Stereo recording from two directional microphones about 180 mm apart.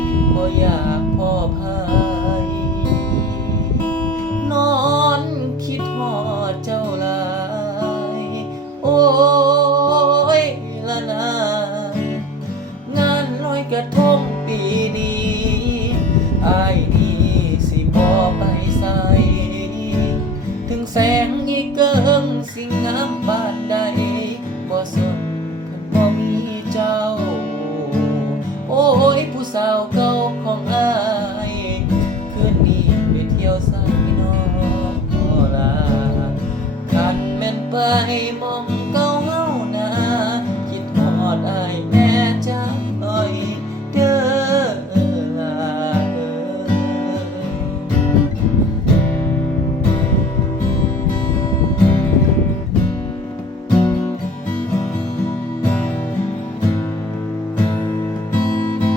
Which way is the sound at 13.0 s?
25° right (ahead or behind).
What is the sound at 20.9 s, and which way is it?
Music, 20° right (ahead or behind).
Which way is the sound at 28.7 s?
25° right (ahead or behind).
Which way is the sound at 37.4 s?
25° right (ahead or behind).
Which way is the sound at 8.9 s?
20° right (ahead or behind).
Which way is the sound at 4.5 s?
20° right (ahead or behind).